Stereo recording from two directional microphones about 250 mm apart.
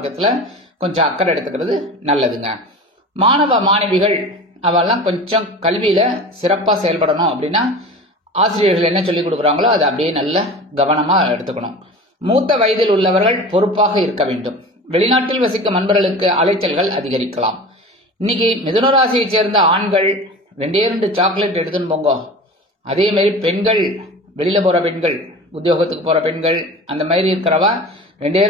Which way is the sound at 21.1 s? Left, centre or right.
Centre.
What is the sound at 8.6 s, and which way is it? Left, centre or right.
Speech, right.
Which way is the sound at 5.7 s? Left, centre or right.
Right.